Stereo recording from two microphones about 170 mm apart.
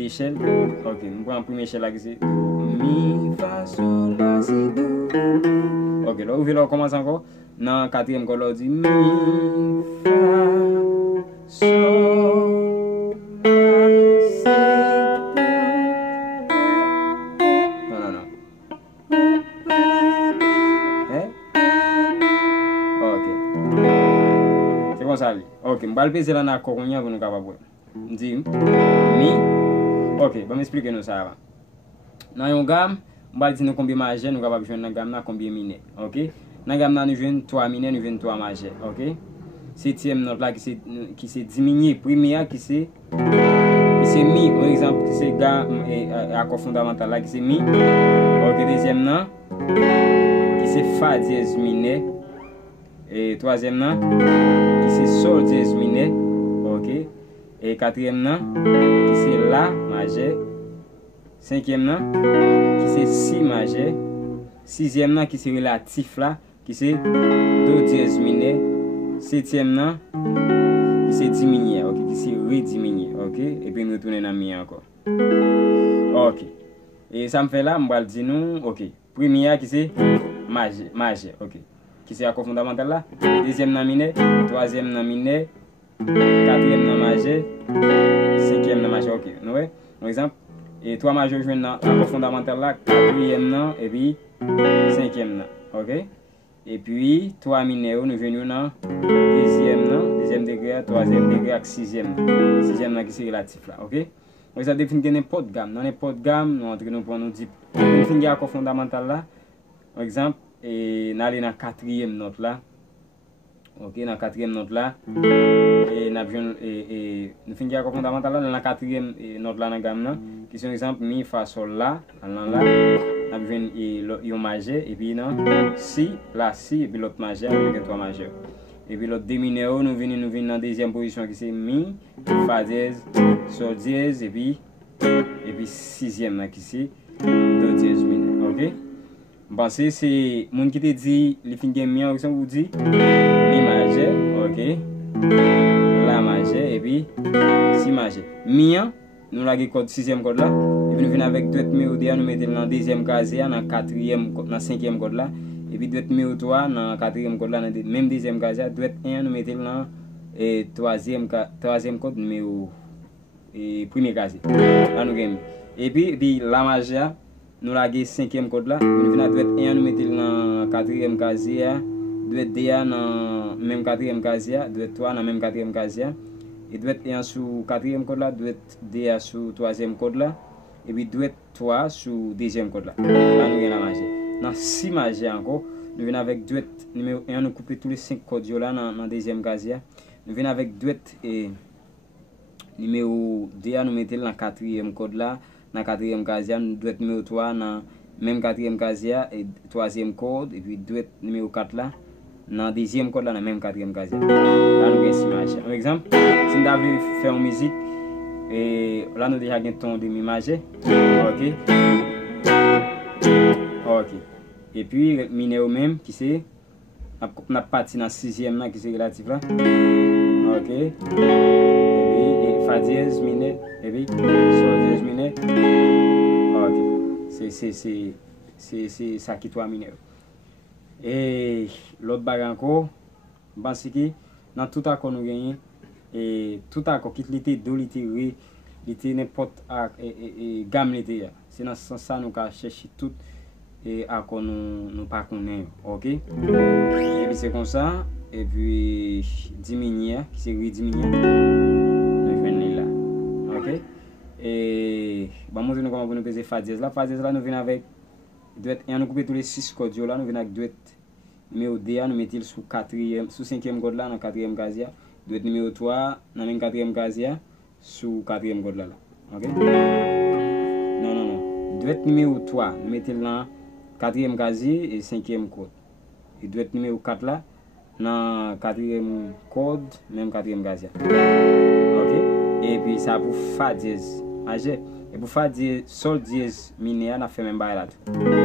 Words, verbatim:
Échelle, ok, nous prenons la première échelle là qui c'est mi, fa, sol, la, si, do. Ok, là, vous voulez commencer encore? Dans le quatrième corde, on dit mi, fa, sol, la, si, do. Non, non, non. Hein? Ok. C'est comme ça. Ok, je vais le peser là dans la corde pour nous capables. Je dis mi. Ok, je vais m'expliquer nous ça avant. Dans une gamme, je vais dire combien de majeurs nous sommes capables de jouer dans la gamme, combien de mineurs. Ok? Dans la gamme, nous jouons trois mineurs, nous jouons trois majeurs. Ok? Septième note là qui s'est diminué, première qui s'est mi, par exemple, qui c'est gamme et accord fondamental là qui c'est mi. Ok, deuxième non, qui c'est fa dièse mineur. Et troisième non, qui c'est sol dièse mineur. Ok? Et quatrième non, qui c'est la majeur. Cinquième non, qui c'est si majeur. Sixième non, qui c'est relatif là, qui c'est do dièse mineur. Septième non, qui c'est diminué, ok, qui c'est rediminué, ok. Et puis nous retournons dans mi encore. Ok. Et ça me fait là, je vais dire nous, ok. Première qui c'est majeur, majeur, ok. Qui c'est accord fondamental là. Deuxième non mineur, troisième non mineur. Quatrième non majeur, cinquième non majeur, ok. Nous voyez, par exemple, et trois majeurs jouent dans l'accord fondamental là, quatrième non et puis cinquième non, ok. Et puis trois mineurs nous jouons dans deuxième non, deuxième degré, troisième degré et sixième non. Sixième non qui c'est relatif là, ok. Donc ça définit n'importe gamme, dans n'importe gamme, nous entrons nous pour nous dire, nous définir l'accord fondamental là, par exemple, et nous allons dans quatrième note là. Ok, dans la quatrième note là, et nous finissons l'accord fondamental là, dans la quatrième note là dans la gamme là, qui sont exemple mi, fa, sol là, dans là, nous avons un majeur, et puis non, si, la, si, et puis l'autre majeur, avec trois majeurs. Et puis l'autre deux mineurs, nous venons nous venons dans la deuxième position qui c'est mi, fa dièse, sol dièse, et puis, et puis sixième là qui c'est do dièse mineur. Ok? Bon, c'est les gens qui te dit, les fins de mi, vous dit, mi majeur, ok, la majeur, et puis si majeur. Mi, nous avons le sixième code là, et puis nous venons avec deux mélodies, nous mettons dans le deuxième casier, dans le quatrième, dans le cinquième code là, et puis deux mélodies dans le quatrième code là, dans le même deuxième casier, deux un, nous mettons dans le troisième, troisième code numéro, et premier casier. Là, nous avons. Et puis, puis la majeur, nous avons le cinquième code là, nous venons avec deux un, nous mettons dans le quatrième casier, deux deux dans le même quatrième casier, deux trois dans le même quatrième casier, et deux un sur le quatrième code là, deux deux sur le troisième code là, et puis deux trois sur le deuxième code là. Là, nous avons la majeur. Dans six majeurs encore, nous venons avec deux numéro un, nous coupons tous les cinq codes là dans le deuxième casier. Nous venons avec deux et numéro deux, nous mettons dans le quatrième code là. Dans le quatrième casier, nous avons numéro trois dans le même quatrième casier et troisième code, et puis deux numéro quatre là, dans le deuxième code là, dans le même quatrième casier. Là, nous avons six majeurs. Par exemple, si nous avons fait une musique, et là, nous avons déjà un ton de mi majeur. Ok. Ok. Et puis, mineur même, qui c'est, on a parti dans le sixième là, qui c'est relatif là. Ok. Et puis, fa dièse mineur, et puis, sol dièse mineur. Ok. C'est ça qui est trois mineurs. Et l'autre bagarre encore, je pense que dans tout accord nous gagnons, et tout accord qui était do, il était n'importe quelle gamme. C'est dans ce sens que nous cherchons tout et accord nous ne pas connaître. Ok? Et puis c'est comme ça, et puis diminuer, qui c'est rediminuer, nous venons là. Ok? Et bon, nous comment nous peser fa dièse là. Fa dièse là, nous venons avec deux et nous couper tous les six codes là, nous venons avec deux numéro D, nous mettons sur quatrième, sur cinquième code là, dans quatrième casier, deux numéro trois, dans le quatrième casier, sur quatrième code là. Ok? Non, non, non. Deux numéro trois, nous mettons dans quatrième casier et cinquième code. Et deux numéro quatre là, dans quatrième code, même quatrième casier. Ok? Et puis ça pour fa dièse majeur. Et pour fa dièse sol dièse mineur, on a fait même bail là.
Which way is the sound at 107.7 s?
40° left (ahead or behind).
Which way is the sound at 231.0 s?
25° left (ahead or behind).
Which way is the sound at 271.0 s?
25° left (ahead or behind).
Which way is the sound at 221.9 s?
45° left (ahead or behind).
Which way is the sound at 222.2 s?
25° left (ahead or behind).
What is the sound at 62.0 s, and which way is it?
Speech, 50° left (ahead or behind).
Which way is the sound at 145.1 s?
45° left (ahead or behind).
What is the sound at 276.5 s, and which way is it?
Speech, 20° left (ahead or behind).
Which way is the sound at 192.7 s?
20° left (ahead or behind).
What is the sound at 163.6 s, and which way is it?
Speech, 30° left (ahead or behind).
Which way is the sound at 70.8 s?
65° left (ahead or behind).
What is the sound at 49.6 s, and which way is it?
Music, 45° left (ahead or behind).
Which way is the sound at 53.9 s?
45° left (ahead or behind).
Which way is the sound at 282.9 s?
20° left (ahead or behind).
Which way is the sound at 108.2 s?
25° left (ahead or behind).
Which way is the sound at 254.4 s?
25° left (ahead or behind).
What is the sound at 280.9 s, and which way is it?
Music, 50° left (ahead or behind).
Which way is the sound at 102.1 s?
40° left (ahead or behind).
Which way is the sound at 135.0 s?
45° left (ahead or behind).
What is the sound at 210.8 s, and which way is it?
Speech, 40° left (ahead or behind).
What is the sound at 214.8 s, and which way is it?
Speech, 25° left (ahead or behind).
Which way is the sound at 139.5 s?
20° left (ahead or behind).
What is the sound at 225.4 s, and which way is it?
Music, 45° left (ahead or behind).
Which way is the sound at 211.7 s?
40° left (ahead or behind).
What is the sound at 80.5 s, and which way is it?
Speech, 25° left (ahead or behind).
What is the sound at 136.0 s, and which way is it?
Speech, 20° left (ahead or behind).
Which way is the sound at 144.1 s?
40° left (ahead or behind).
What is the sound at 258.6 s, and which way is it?
Speech, 25° left (ahead or behind).